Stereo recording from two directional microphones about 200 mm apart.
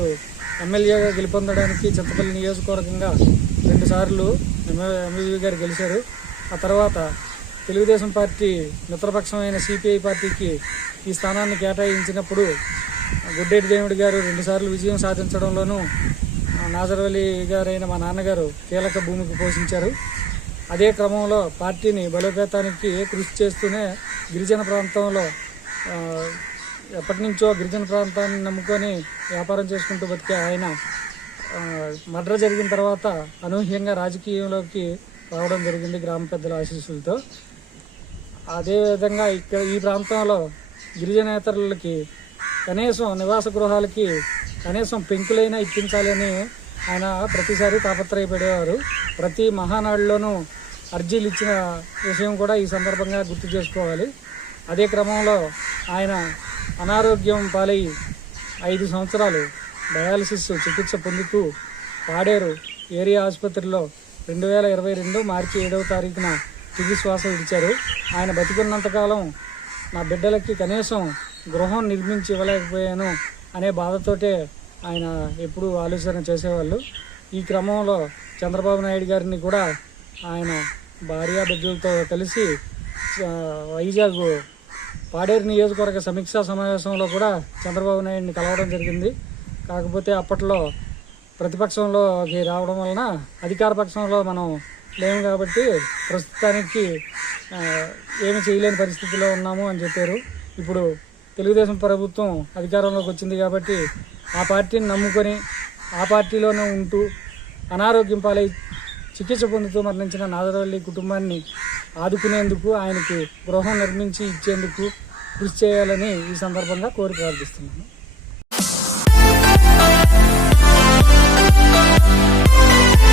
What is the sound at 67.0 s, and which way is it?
Speech, 5° left (ahead or behind).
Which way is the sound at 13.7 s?
Centre (ahead or behind).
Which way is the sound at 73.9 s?
25° left (ahead or behind).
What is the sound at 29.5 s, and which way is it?
Speech, 5° left (ahead or behind).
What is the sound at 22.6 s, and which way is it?
Speech, 25° left (ahead or behind).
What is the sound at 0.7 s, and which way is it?
Speech, centre (ahead or behind).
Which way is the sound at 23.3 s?
Centre (ahead or behind).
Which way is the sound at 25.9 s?
10° left (ahead or behind).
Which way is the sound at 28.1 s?
30° left (ahead or behind).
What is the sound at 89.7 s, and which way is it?
Speech, 15° left (ahead or behind).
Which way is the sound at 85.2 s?
Centre (ahead or behind).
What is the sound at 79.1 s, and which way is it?
A man's voice, 25° left (ahead or behind).